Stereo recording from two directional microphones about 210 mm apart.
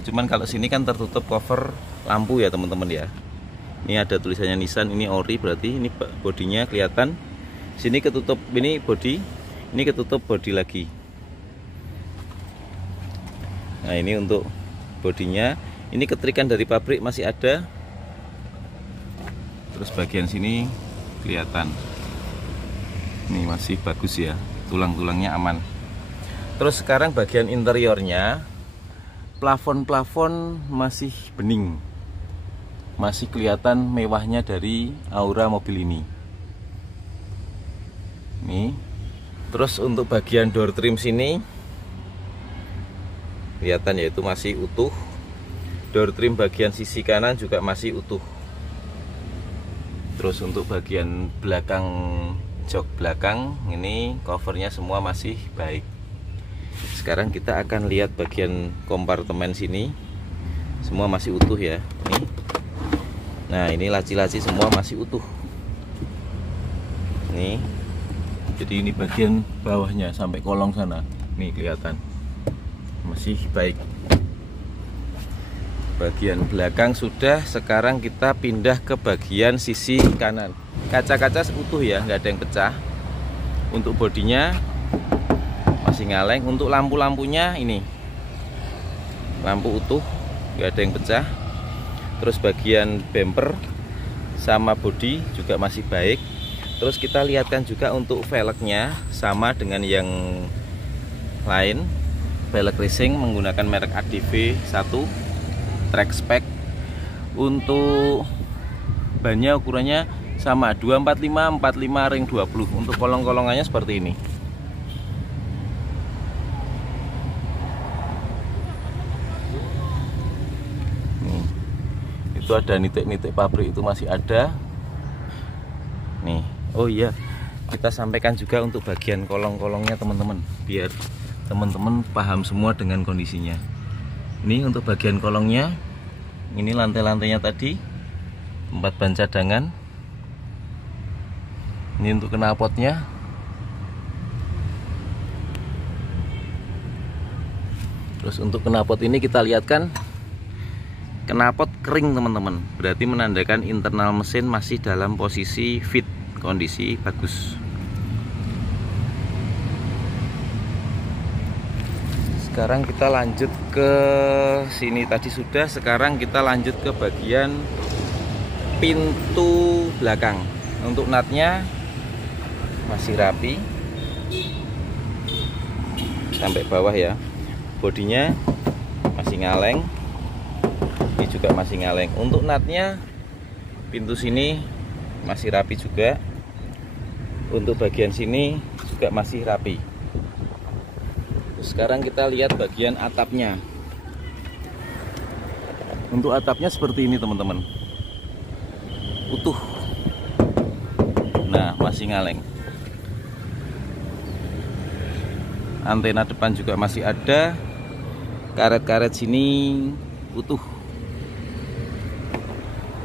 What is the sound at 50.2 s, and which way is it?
Speech, 5° right (ahead or behind).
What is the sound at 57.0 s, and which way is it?
Speech, 5° right (ahead or behind).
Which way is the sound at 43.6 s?
Centre (ahead or behind).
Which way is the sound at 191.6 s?
20° right (ahead or behind).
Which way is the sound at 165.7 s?
Centre (ahead or behind).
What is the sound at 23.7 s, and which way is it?
Speech, 5° left (ahead or behind).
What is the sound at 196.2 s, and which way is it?
Speech, 15° right (ahead or behind).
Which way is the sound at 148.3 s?
5° right (ahead or behind).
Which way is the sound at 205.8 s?
5° left (ahead or behind).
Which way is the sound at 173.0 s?
5° left (ahead or behind).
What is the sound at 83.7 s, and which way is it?
Speech, centre (ahead or behind).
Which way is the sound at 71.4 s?
5° right (ahead or behind).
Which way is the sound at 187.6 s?
5° left (ahead or behind).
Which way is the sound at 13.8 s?
Centre (ahead or behind).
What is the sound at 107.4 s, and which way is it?
Speech, 10° right (ahead or behind).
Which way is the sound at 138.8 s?
5° left (ahead or behind).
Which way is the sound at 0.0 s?
Centre (ahead or behind).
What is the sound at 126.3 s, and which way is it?
Speech, centre (ahead or behind).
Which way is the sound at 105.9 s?
Centre (ahead or behind).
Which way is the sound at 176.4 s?
5° left (ahead or behind).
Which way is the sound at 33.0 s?
5° right (ahead or behind).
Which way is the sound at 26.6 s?
5° right (ahead or behind).